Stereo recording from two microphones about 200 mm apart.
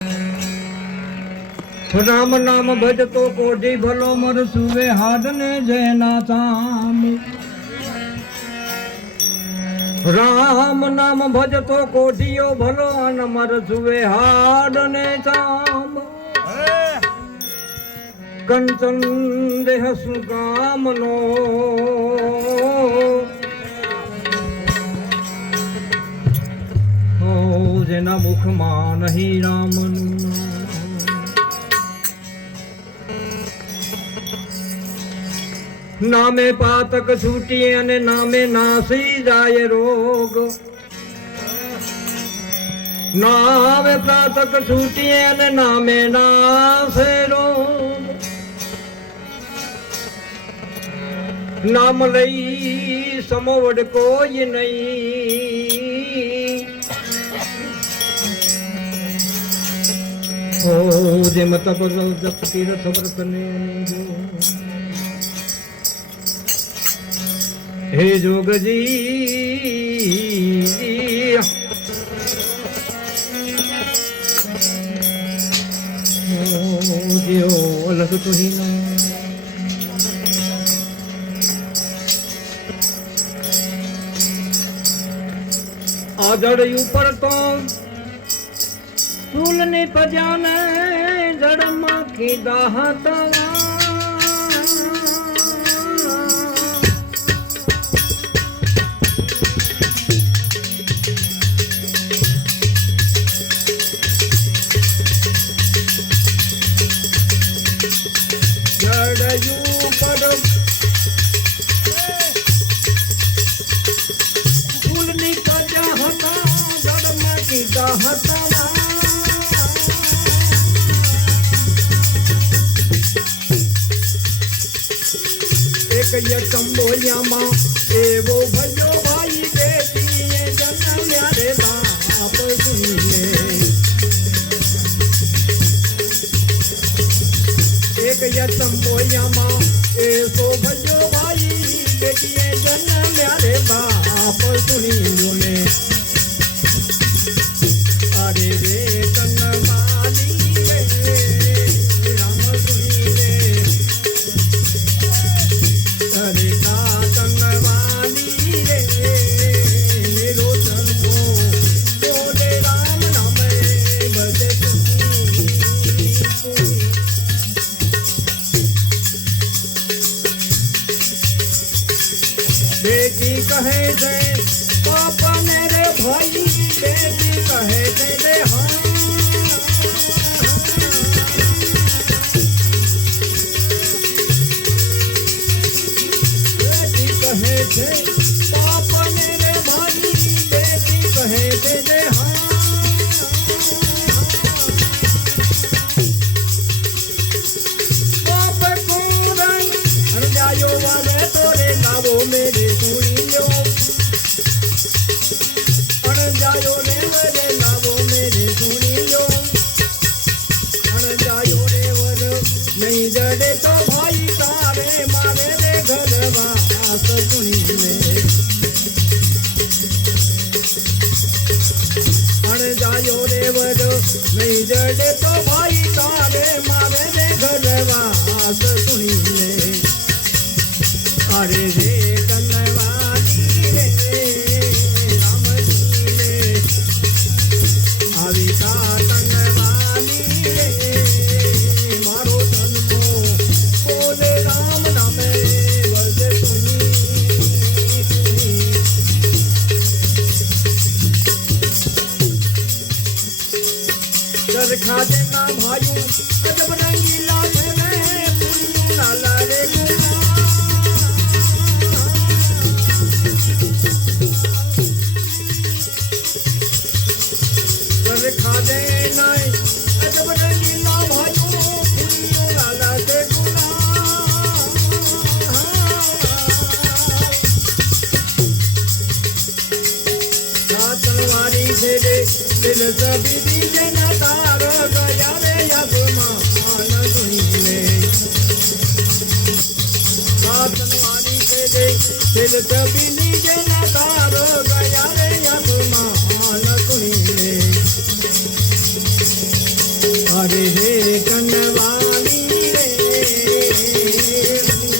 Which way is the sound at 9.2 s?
50° left (ahead or behind).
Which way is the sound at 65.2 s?
45° right (ahead or behind).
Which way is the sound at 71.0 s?
55° left (ahead or behind).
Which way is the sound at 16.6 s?
55° right (ahead or behind).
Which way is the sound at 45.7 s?
45° left (ahead or behind).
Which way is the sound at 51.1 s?
45° left (ahead or behind).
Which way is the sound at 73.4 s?
50° left (ahead or behind).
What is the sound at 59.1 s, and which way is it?
Music, 45° right (ahead or behind).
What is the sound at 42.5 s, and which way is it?
Mantra, 45° left (ahead or behind).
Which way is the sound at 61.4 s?
60° left (ahead or behind).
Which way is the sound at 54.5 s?
40° left (ahead or behind).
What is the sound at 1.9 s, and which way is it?
Music, 50° left (ahead or behind).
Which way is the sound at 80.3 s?
45° right (ahead or behind).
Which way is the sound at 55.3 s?
60° left (ahead or behind).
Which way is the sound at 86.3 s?
50° left (ahead or behind).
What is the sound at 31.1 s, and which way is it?
Music, 55° left (ahead or behind).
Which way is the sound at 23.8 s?
50° left (ahead or behind).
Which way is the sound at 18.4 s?
50° left (ahead or behind).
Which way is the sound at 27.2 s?
55° left (ahead or behind).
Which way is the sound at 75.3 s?
45° right (ahead or behind).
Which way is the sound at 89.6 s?
40° left (ahead or behind).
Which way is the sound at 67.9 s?
50° left (ahead or behind).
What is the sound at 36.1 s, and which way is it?
Music, 50° left (ahead or behind).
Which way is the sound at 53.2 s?
55° left (ahead or behind).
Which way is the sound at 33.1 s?
50° left (ahead or behind).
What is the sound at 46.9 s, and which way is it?
Music, 50° left (ahead or behind).